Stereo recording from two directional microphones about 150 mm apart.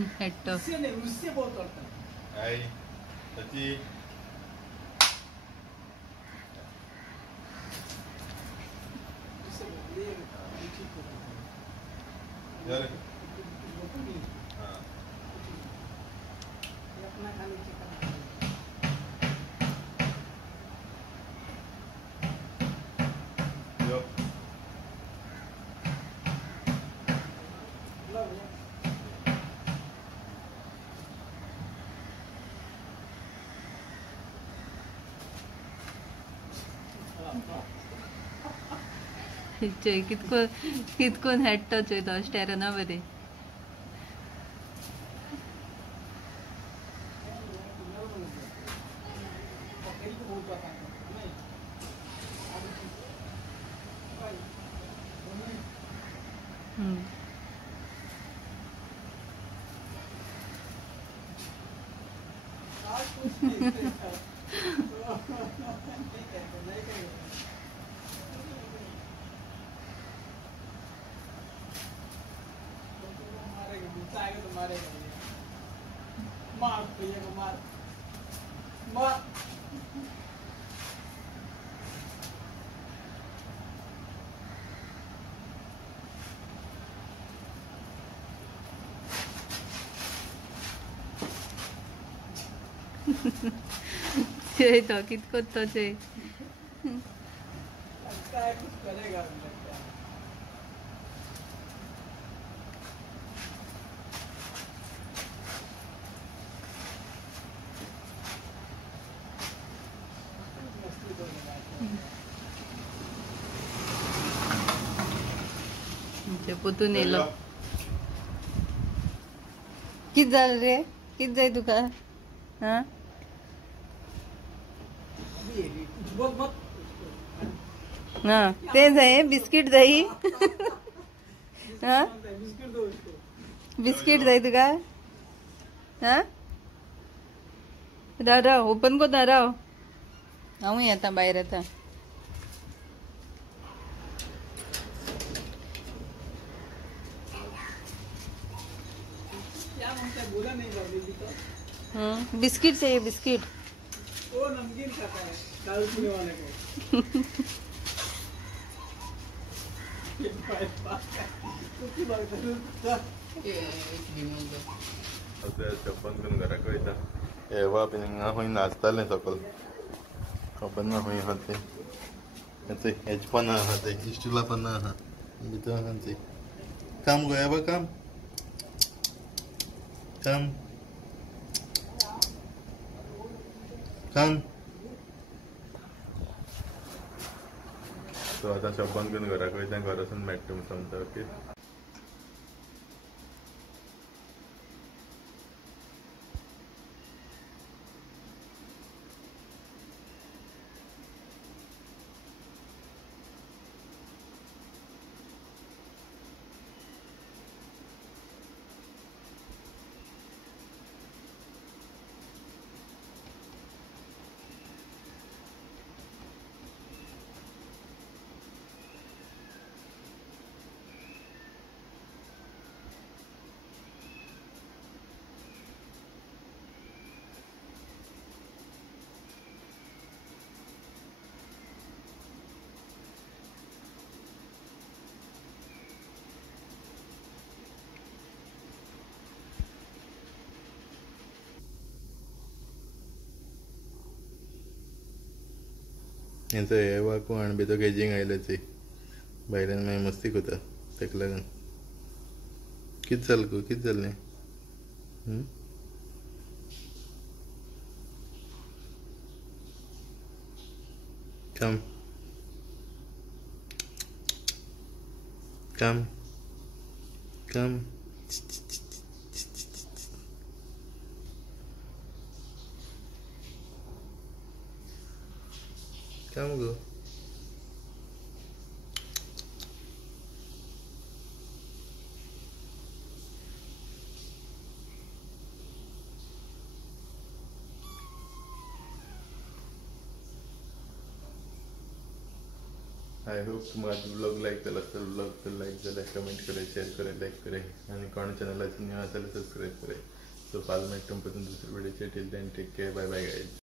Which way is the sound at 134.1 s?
20° right (ahead or behind).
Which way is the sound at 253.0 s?
5° left (ahead or behind).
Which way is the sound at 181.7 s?
5° left (ahead or behind).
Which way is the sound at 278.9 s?
Centre (ahead or behind).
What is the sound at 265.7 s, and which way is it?
Speech, centre (ahead or behind).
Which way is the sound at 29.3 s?
90° right.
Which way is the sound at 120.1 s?
25° right (ahead or behind).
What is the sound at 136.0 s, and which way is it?
A woman's voice, 20° right (ahead or behind).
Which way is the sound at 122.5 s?
15° right (ahead or behind).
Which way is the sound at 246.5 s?
Centre (ahead or behind).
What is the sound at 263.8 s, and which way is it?
Typing, centre (ahead or behind).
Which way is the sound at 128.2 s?
15° right (ahead or behind).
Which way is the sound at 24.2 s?
90° right.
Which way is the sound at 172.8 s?
10° right (ahead or behind).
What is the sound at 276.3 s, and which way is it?
Speech, centre (ahead or behind).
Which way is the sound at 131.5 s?
15° right (ahead or behind).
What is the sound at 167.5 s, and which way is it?
Speech, centre (ahead or behind).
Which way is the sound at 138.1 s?
15° right (ahead or behind).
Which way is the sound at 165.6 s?
15° right (ahead or behind).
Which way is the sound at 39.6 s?
5° right (ahead or behind).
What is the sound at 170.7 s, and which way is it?
A man's voice, 15° right (ahead or behind).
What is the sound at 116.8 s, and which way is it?
A woman's voice, 10° right (ahead or behind).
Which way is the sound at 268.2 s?
Centre (ahead or behind).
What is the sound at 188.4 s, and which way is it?
Speech, 20° right (ahead or behind).